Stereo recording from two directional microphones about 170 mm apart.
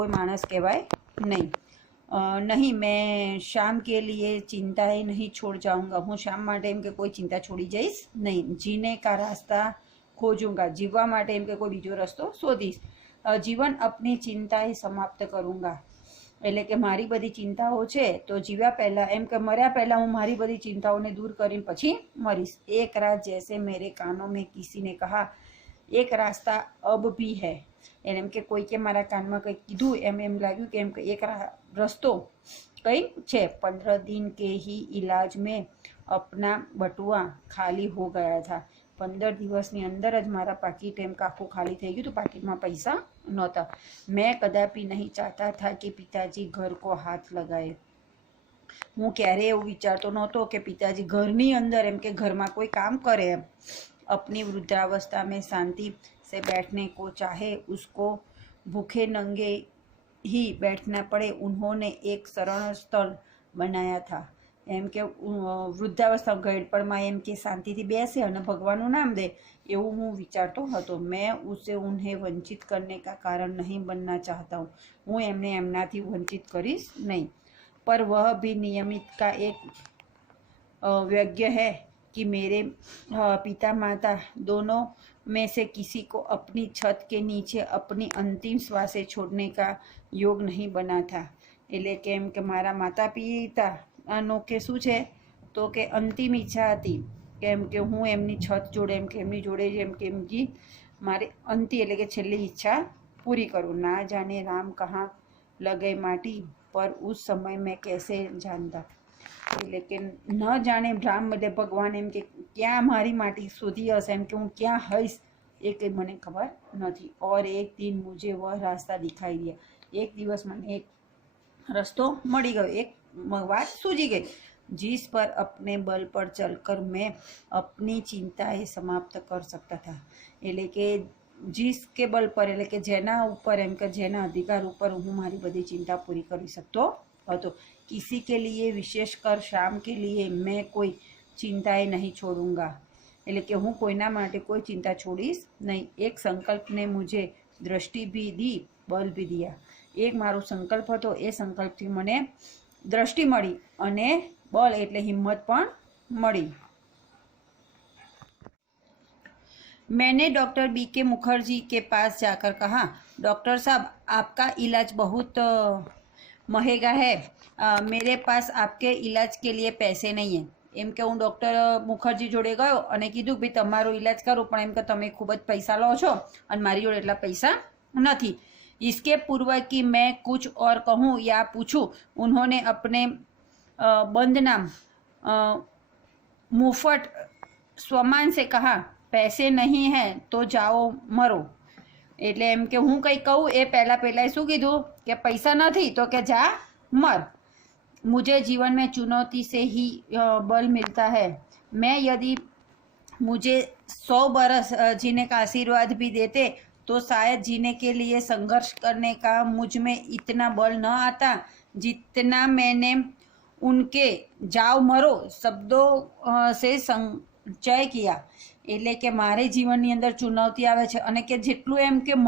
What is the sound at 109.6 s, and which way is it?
Speech, 45° right (ahead or behind).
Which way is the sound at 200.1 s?
50° right (ahead or behind).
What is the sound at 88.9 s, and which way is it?
Speech, 45° right (ahead or behind).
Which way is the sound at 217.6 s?
40° right (ahead or behind).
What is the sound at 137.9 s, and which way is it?
Speech, 45° right (ahead or behind).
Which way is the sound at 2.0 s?
45° right (ahead or behind).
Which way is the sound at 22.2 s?
35° right (ahead or behind).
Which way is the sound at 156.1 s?
40° right (ahead or behind).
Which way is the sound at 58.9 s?
45° right (ahead or behind).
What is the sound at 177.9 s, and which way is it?
Speech, 45° right (ahead or behind).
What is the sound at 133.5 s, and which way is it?
Speech, 50° right (ahead or behind).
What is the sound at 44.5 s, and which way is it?
Speech, 45° right (ahead or behind).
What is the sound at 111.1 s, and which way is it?
A woman's voice, 45° right (ahead or behind).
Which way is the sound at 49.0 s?
45° right (ahead or behind).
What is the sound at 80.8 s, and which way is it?
Speech, 50° right (ahead or behind).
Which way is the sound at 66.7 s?
35° right (ahead or behind).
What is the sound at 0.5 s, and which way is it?
Speech, 40° right (ahead or behind).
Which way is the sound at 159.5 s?
50° right (ahead or behind).